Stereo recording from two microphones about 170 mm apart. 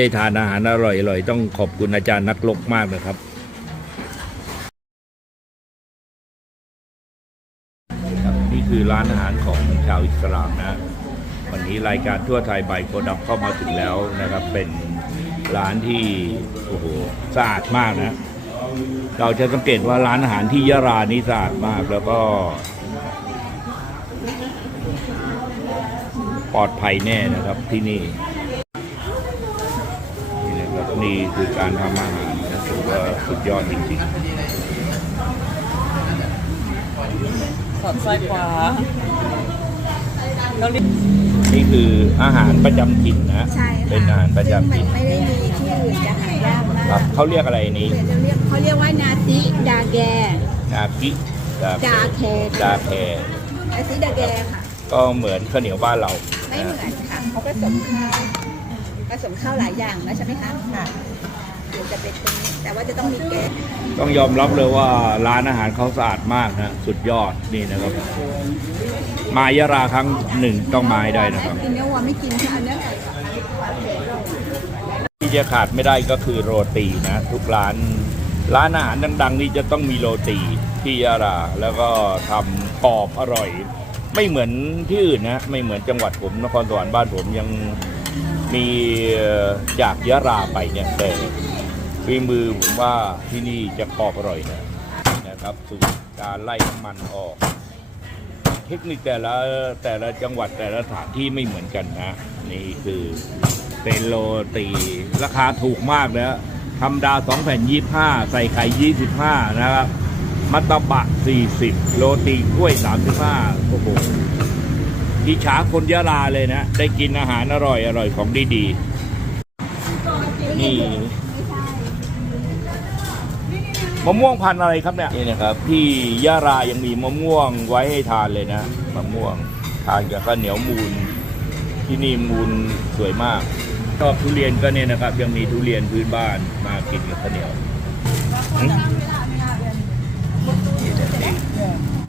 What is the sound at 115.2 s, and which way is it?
Speech, 10° right (ahead or behind).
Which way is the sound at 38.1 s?
30° left (ahead or behind).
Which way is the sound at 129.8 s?
5° right (ahead or behind).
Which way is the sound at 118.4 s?
Centre (ahead or behind).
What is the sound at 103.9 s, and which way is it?
Speech, 10° right (ahead or behind).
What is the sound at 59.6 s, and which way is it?
A woman's voice, 60° right (ahead or behind).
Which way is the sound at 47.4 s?
5° right (ahead or behind).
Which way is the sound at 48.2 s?
60° right (ahead or behind).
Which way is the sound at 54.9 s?
Centre (ahead or behind).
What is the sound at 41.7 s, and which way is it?
Speech, centre (ahead or behind).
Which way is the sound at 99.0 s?
5° right (ahead or behind).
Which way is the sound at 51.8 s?
55° right (ahead or behind).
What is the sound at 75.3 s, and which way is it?
Speech, 5° right (ahead or behind).